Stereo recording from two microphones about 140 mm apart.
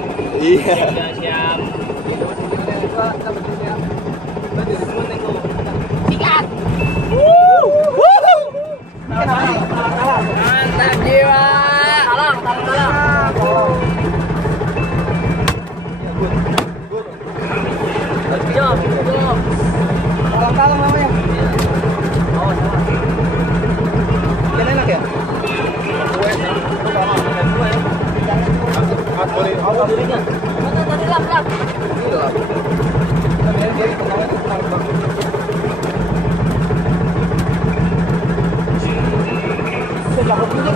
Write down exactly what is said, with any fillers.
Iya. Siap, siap. Sikat. Mantap jiwa. Tolong, tolong, tolong. Jom, jom. Tolong, tolong namanya. Oh, sama. Ini enak ya? Gue, sama, ada dua ya. Boleh, awal dirinya. Mana tadi lap, lap. Ini lap. Kita biar dia tengahnya itu terbang. Saya cakap juga.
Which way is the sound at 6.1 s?
35° left (ahead or behind).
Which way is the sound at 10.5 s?
90° left.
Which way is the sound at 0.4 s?
50° left (ahead or behind).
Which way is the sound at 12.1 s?
5° right (ahead or behind).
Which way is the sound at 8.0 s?
50° left (ahead or behind).